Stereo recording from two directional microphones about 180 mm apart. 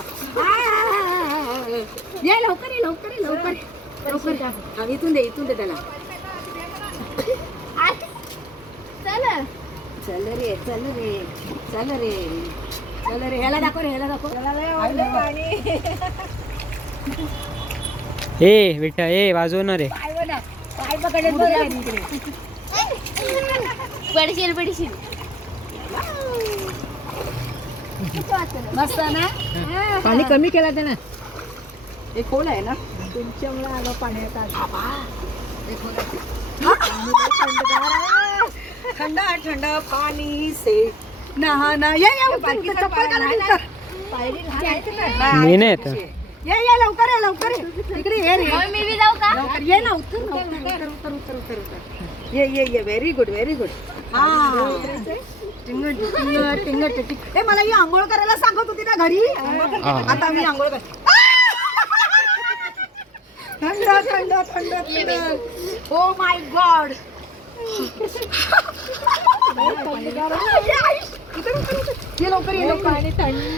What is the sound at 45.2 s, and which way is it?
Speech, 10° left (ahead or behind).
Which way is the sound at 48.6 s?
Centre (ahead or behind).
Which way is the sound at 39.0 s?
Centre (ahead or behind).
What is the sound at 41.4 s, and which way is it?
Speech, 10° left (ahead or behind).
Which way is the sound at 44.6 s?
50° left (ahead or behind).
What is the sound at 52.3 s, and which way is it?
Speech, 10° left (ahead or behind).